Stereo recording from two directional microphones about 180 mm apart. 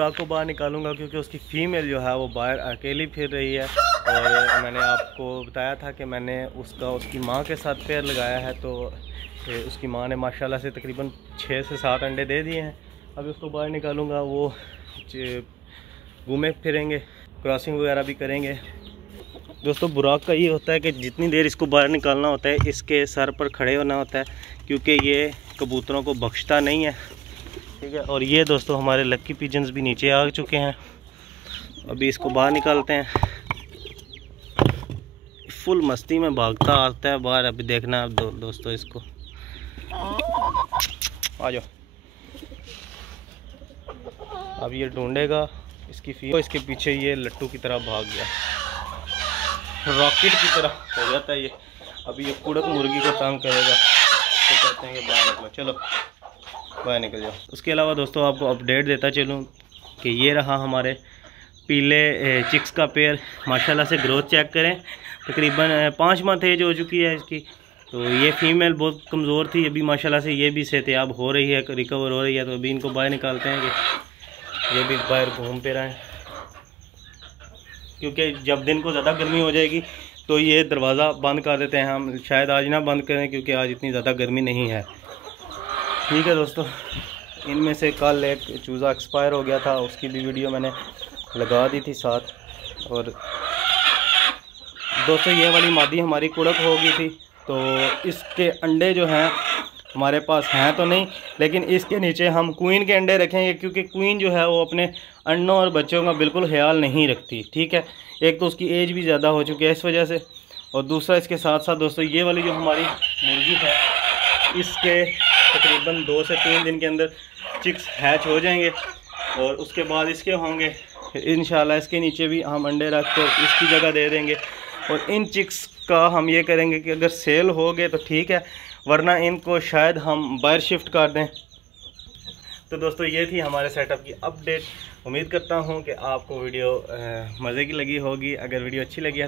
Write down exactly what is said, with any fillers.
को बाहर निकालूंगा क्योंकि उसकी फ़ीमेल जो है वो बाहर अकेली फिर रही है। और मैंने आपको बताया था कि मैंने उसका उसकी माँ के साथ पेयर लगाया है, तो उसकी माँ ने माशाल्लाह से तकरीबन छः से सात अंडे दे दिए हैं। अभी उसको बाहर निकालूंगा, वो घूमे फिरेंगे, क्रॉसिंग वगैरह भी करेंगे। दोस्तों बुराक का ये होता है कि जितनी देर इसको बाहर निकालना होता है इसके सर पर खड़े होना होता है, क्योंकि ये कबूतरों को बख्शता नहीं है, ठीक है। और ये दोस्तों हमारे लक्की पिजन्स भी नीचे आ चुके हैं। अभी इसको बाहर निकालते हैं। फुल मस्ती में भागता आता है बाहर। अभी देखना आप दो, दोस्तों इसको आ जाओ। अब ये ढूंढेगा इसकी फील, तो इसके पीछे ये लट्टू की तरह भाग गया, रॉकेट की तरह हो जाता है ये। अभी ये कुड़क मुर्गी को तंग करेगा, तो कहते हैं कि बाहर निकलो, चलो बाहर निकल जाओ। उसके अलावा दोस्तों आपको अपडेट देता चलूँ कि ये रहा हमारे पीले चिक्स का पेयर। माशाल्लाह से ग्रोथ चेक करें, तकरीबन पाँच माह एज हो चुकी है इसकी। तो ये फीमेल बहुत कमज़ोर थी, अभी माशाल्लाह से ये भी सेहतयाब हो रही है, रिकवर हो रही है। तो अभी इनको बाहर निकालते हैं कि ये भी बाहर घूम फिर आए, क्योंकि जब दिन को ज़्यादा गर्मी हो जाएगी तो ये दरवाज़ा बंद कर देते हैं। हम शायद आज ना बंद करें क्योंकि आज इतनी ज़्यादा गर्मी नहीं है, ठीक है दोस्तों। इनमें से कल एक चूज़ा एक्सपायर हो गया था, उसकी भी वीडियो मैंने लगा दी थी साथ। और दोस्तों ये वाली मादी हमारी कुड़क हो गई थी, तो इसके अंडे जो हैं हमारे पास हैं तो नहीं, लेकिन इसके नीचे हम क्वीन के अंडे रखेंगे, क्योंकि क्वीन जो है वो अपने अंडों और बच्चों का बिल्कुल ख्याल नहीं रखती, ठीक है। एक तो उसकी एज भी ज़्यादा हो चुकी है इस वजह से, और दूसरा इसके साथ साथ दोस्तों ये वाली जो हमारी मुर्गी है इसके तकरीबन दो से तीन दिन के अंदर चिक्स हैच हो जाएंगे, और उसके बाद इसके होंगे इंशाल्लाह। इसके नीचे भी हम अंडे रख कर इसकी जगह दे देंगे। और इन चिक्स का हम ये करेंगे कि अगर सेल हो गए तो ठीक है, वरना इनको शायद हम बाहर शिफ्ट कर दें। तो दोस्तों ये थी हमारे सेटअप की अपडेट। उम्मीद करता हूँ कि आपको वीडियो मज़े की लगी होगी। अगर वीडियो अच्छी लगी है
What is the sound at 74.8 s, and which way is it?
A man's voice, 10° left (ahead or behind).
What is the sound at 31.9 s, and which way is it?
Speech, 25° left (ahead or behind).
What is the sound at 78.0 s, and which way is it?
A man's voice, 5° left (ahead or behind).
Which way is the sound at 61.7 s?
5° left (ahead or behind).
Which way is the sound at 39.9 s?
5° right (ahead or behind).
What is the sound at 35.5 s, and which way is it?
Speech, 5° left (ahead or behind).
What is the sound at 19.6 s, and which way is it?
Speech, 5° left (ahead or behind).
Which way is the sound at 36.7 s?
5° left (ahead or behind).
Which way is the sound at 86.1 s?
5° left (ahead or behind).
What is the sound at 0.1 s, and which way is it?
Speech, 5° right (ahead or behind).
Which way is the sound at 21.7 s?
5° right (ahead or behind).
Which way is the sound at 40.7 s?
20° left (ahead or behind).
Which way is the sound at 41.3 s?
5° left (ahead or behind).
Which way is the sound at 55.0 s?
40° left (ahead or behind).